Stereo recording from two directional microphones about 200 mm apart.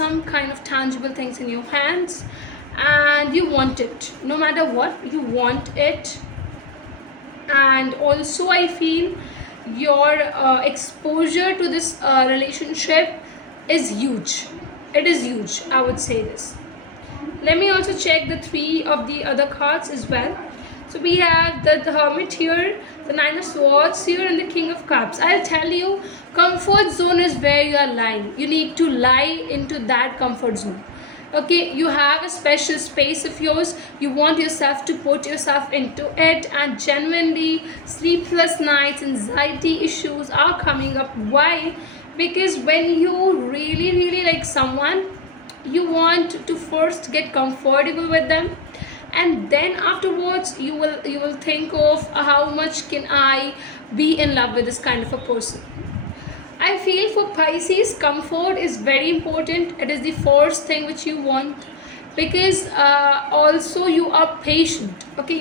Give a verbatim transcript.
some kind of tangible things in your hands and you want it, no matter what, you want it. And also I feel your uh, exposure to this uh, relationship is huge. It is huge, I would say this. Let me also check the three of the other cards as well. So we have the, the Hermit here, the Nine of Swords here, and the King of Cups. I'll tell you, comfort zone is where you are lying. You need to lie into that comfort zone. Okay, you have a special space of yours. You want yourself to put yourself into it, and genuinely sleepless nights, anxiety issues are coming up. Why? Because when you really, really like someone, you want to first get comfortable with them, and then afterwards you will you will think of how much can I be in love with this kind of a person. I feel for Pisces, comfort is very important. It is the first thing which you want, because uh, also you are patient. Okay,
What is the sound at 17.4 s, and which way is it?
A woman's voice, 60° left (ahead or behind).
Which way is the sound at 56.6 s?
55° left (ahead or behind).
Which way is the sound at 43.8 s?
55° left (ahead or behind).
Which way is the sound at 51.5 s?
55° left (ahead or behind).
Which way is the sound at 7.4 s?
60° left (ahead or behind).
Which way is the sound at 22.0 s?
60° left (ahead or behind).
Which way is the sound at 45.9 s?
55° left (ahead or behind).